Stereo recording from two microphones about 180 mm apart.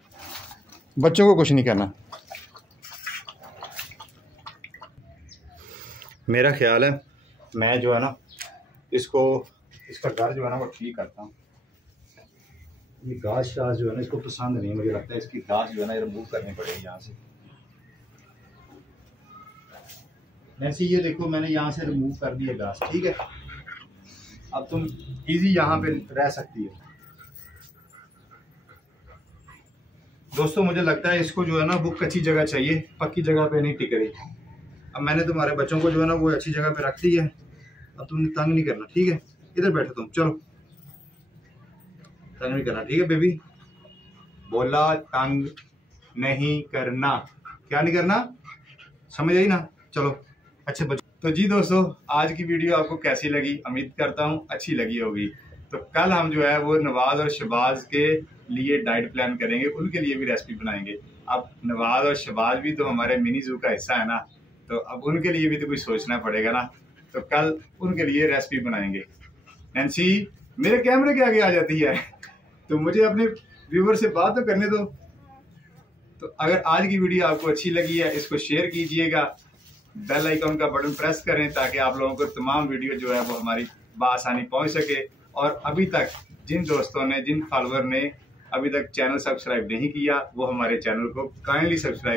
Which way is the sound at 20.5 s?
25° right (ahead or behind).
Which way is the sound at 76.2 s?
5° left (ahead or behind).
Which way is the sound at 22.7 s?
25° right (ahead or behind).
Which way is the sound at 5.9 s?
55° right (ahead or behind).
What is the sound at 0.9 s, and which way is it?
Speech, 5° left (ahead or behind).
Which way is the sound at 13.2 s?
15° right (ahead or behind).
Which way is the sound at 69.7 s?
5° left (ahead or behind).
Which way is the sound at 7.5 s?
25° right (ahead or behind).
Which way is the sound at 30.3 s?
5° right (ahead or behind).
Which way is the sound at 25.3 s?
10° right (ahead or behind).